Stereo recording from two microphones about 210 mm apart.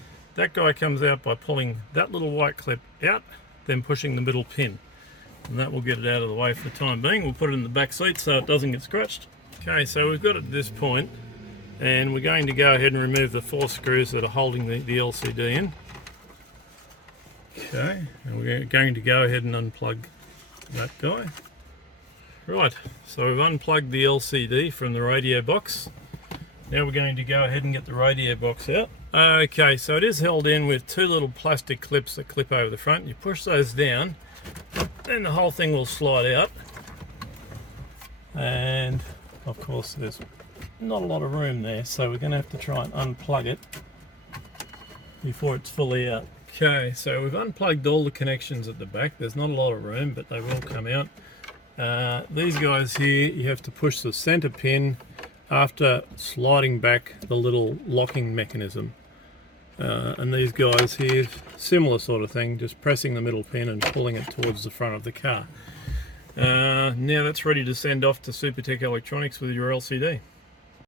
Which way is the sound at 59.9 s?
60° left (ahead or behind).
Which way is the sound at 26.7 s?
60° left (ahead or behind).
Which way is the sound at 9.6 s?
60° left (ahead or behind).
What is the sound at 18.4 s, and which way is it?
Speech, 55° left (ahead or behind).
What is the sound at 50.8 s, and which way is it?
Speech, 50° left (ahead or behind).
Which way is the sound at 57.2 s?
60° left (ahead or behind).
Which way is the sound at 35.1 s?
60° left (ahead or behind).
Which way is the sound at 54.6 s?
55° left (ahead or behind).